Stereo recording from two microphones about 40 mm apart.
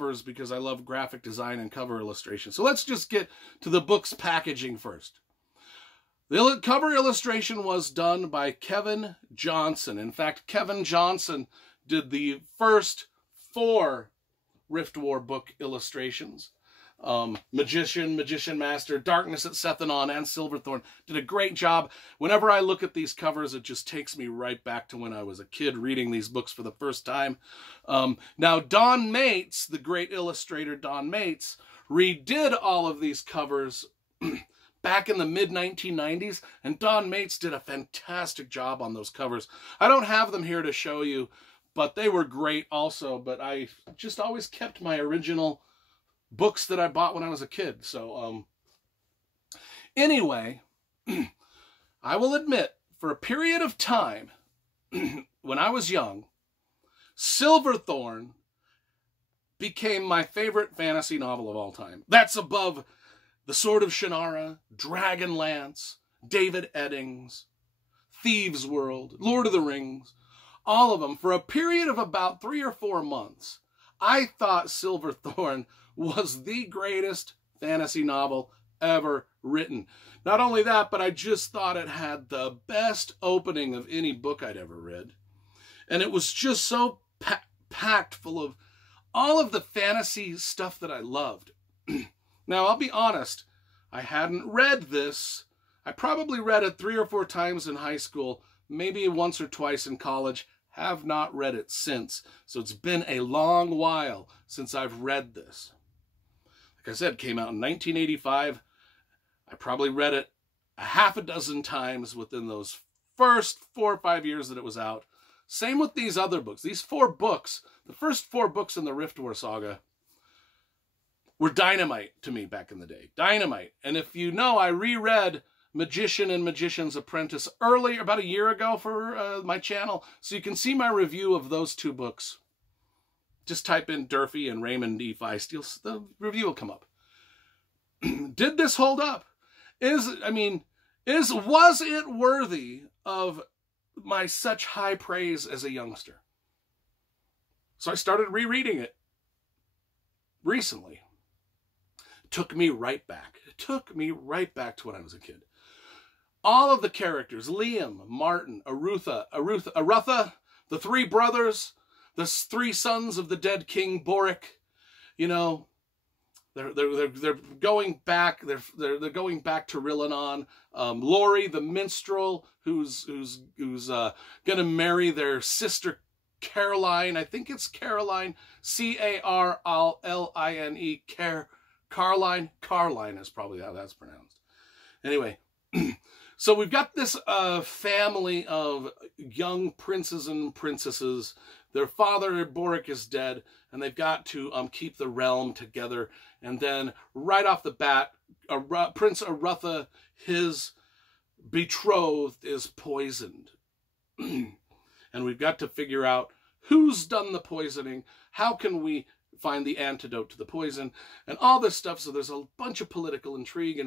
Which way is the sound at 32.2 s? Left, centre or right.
Centre.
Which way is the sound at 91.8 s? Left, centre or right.
Centre.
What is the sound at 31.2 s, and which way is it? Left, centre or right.
Speech, left.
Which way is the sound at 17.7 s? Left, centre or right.
Centre.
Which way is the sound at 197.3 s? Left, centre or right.
Centre.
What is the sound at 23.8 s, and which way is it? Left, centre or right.
Speech, centre.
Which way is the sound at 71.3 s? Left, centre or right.
Left.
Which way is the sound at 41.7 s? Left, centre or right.
Centre.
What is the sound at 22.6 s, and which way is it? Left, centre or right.
Speech, right.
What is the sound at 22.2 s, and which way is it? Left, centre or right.
Speech, centre.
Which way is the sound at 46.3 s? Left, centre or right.
Right.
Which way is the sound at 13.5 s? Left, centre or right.
Centre.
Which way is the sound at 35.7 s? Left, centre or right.
Left.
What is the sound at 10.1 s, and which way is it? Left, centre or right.
Speech, left.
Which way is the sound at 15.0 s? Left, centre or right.
Right.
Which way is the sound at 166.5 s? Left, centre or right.
Centre.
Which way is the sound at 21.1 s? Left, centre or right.
Left.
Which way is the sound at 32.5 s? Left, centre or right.
Centre.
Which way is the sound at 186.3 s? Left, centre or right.
Left.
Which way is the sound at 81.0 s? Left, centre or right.
Centre.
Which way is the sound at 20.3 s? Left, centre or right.
Left.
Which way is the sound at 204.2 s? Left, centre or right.
Centre.